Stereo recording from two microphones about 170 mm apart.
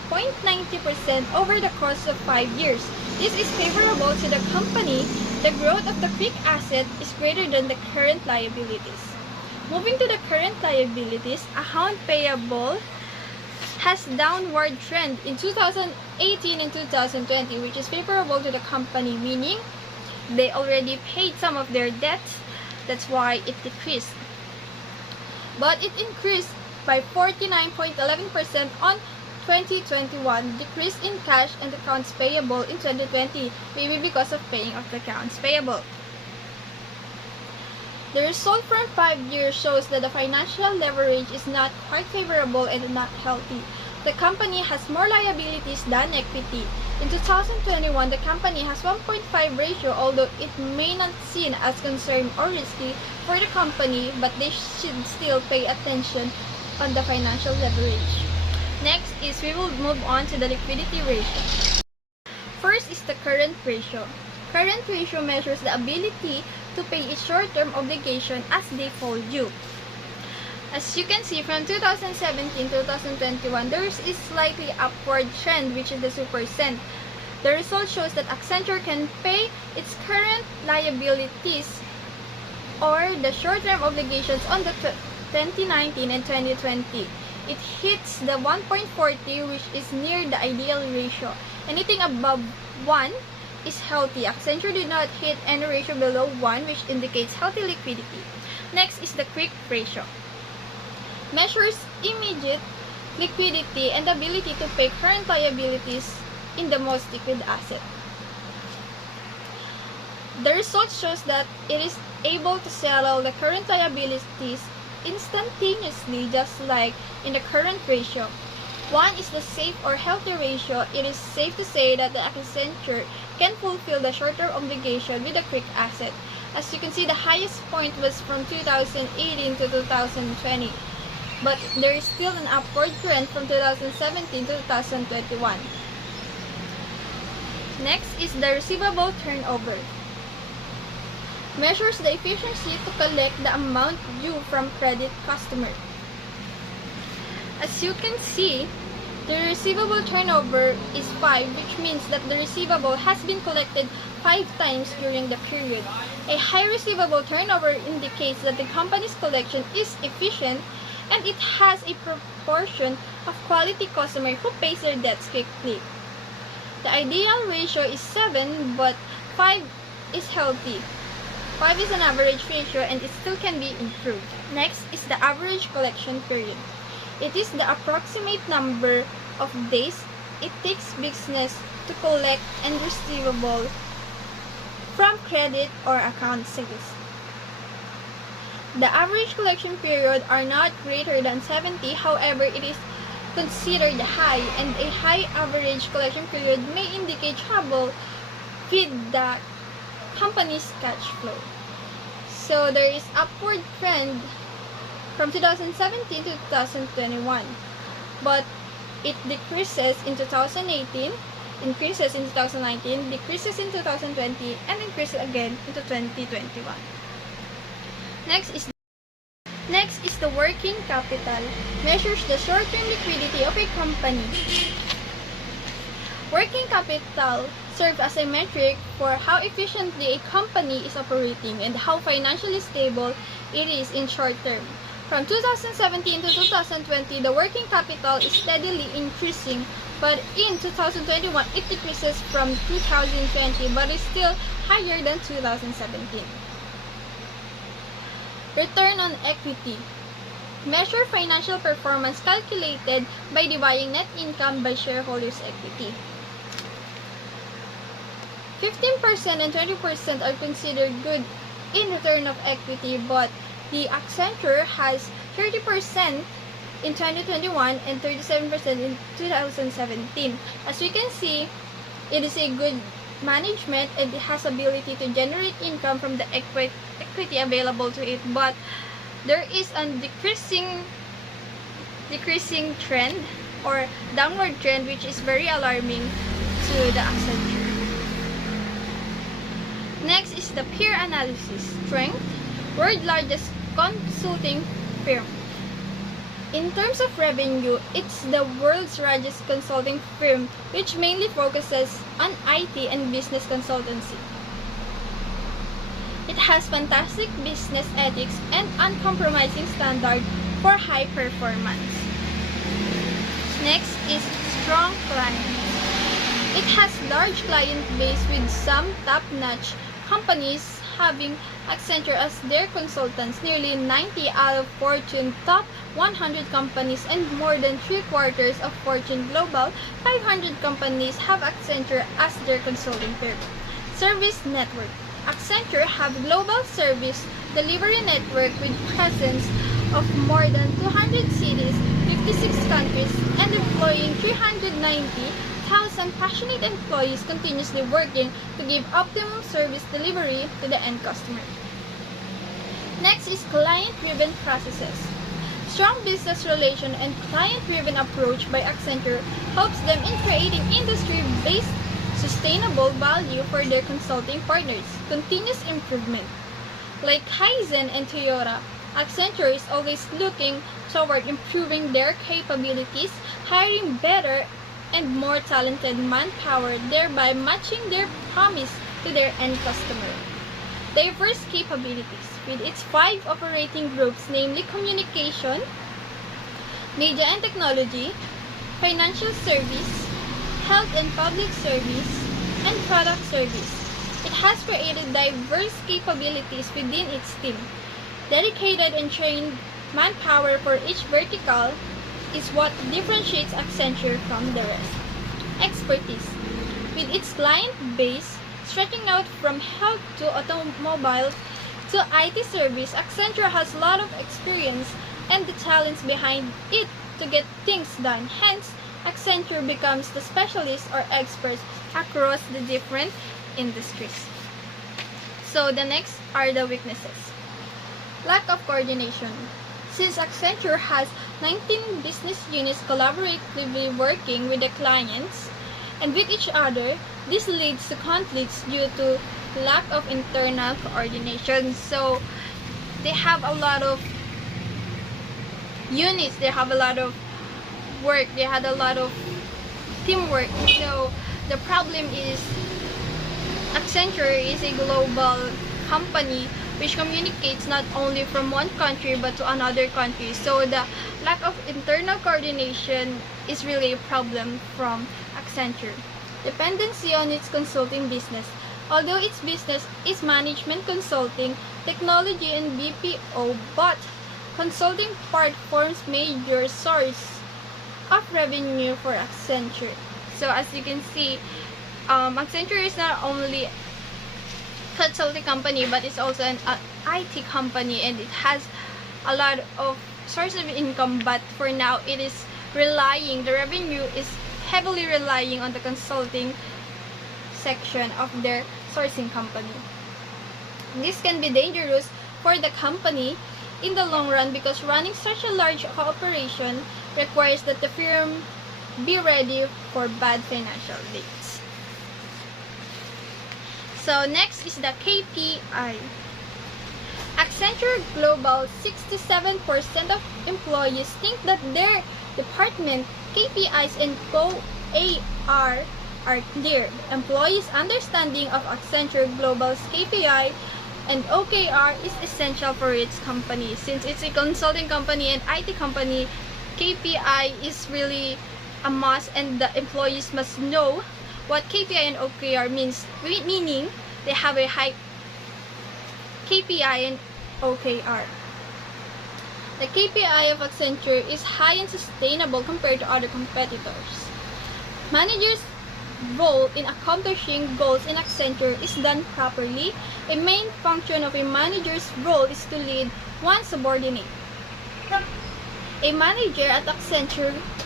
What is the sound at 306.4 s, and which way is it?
A woman's voice, 30° right (ahead or behind).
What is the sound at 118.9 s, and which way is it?
Speech, 35° right (ahead or behind).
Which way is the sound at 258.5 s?
25° right (ahead or behind).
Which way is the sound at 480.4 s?
10° right (ahead or behind).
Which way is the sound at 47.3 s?
25° right (ahead or behind).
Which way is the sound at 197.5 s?
30° right (ahead or behind).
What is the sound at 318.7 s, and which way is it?
Speech, 25° right (ahead or behind).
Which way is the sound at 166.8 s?
30° right (ahead or behind).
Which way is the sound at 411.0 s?
30° right (ahead or behind).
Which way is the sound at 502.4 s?
30° right (ahead or behind).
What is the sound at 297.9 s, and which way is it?
A woman's voice, 35° right (ahead or behind).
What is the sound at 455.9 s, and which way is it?
A woman's voice, 5° right (ahead or behind).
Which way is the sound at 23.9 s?
5° right (ahead or behind).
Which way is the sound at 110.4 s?
35° right (ahead or behind).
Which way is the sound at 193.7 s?
40° right (ahead or behind).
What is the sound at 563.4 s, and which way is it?
A child's voice, 30° right (ahead or behind).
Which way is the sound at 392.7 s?
30° right (ahead or behind).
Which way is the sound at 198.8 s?
30° right (ahead or behind).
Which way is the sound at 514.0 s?
5° right (ahead or behind).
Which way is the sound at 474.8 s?
30° right (ahead or behind).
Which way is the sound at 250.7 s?
25° right (ahead or behind).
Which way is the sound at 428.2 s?
20° right (ahead or behind).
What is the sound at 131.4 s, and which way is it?
Speech, 30° right (ahead or behind).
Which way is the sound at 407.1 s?
30° right (ahead or behind).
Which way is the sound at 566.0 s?
40° right (ahead or behind).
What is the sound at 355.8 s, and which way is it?
Speech, 25° right (ahead or behind).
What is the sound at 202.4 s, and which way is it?
Speech, 35° right (ahead or behind).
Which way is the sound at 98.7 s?
10° right (ahead or behind).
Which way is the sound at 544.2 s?
Centre (ahead or behind).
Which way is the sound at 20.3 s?
10° right (ahead or behind).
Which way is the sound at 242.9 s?
30° right (ahead or behind).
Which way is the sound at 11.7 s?
10° right (ahead or behind).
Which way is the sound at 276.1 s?
10° right (ahead or behind).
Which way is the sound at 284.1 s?
5° right (ahead or behind).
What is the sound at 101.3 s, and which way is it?
A woman's voice, 25° right (ahead or behind).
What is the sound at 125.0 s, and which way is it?
Speech, 35° right (ahead or behind).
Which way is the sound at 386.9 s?
30° right (ahead or behind).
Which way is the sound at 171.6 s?
30° right (ahead or behind).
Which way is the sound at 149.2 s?
30° right (ahead or behind).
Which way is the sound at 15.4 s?
30° right (ahead or behind).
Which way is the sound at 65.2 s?
10° right (ahead or behind).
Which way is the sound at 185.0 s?
45° right (ahead or behind).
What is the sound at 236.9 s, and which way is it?
Speech, 25° right (ahead or behind).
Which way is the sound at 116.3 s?
35° right (ahead or behind).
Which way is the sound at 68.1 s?
10° right (ahead or behind).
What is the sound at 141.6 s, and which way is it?
Speech, 25° right (ahead or behind).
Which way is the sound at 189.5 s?
40° right (ahead or behind).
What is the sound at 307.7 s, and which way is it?
Speech, 30° right (ahead or behind).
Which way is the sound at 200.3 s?
30° right (ahead or behind).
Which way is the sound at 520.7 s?
25° right (ahead or behind).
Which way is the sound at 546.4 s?
5° right (ahead or behind).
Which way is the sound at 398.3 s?
30° right (ahead or behind).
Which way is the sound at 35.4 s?
5° right (ahead or behind).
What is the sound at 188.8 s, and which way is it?
Speech, 30° right (ahead or behind).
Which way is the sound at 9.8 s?
35° right (ahead or behind).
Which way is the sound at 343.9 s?
25° right (ahead or behind).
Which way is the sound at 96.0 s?
20° right (ahead or behind).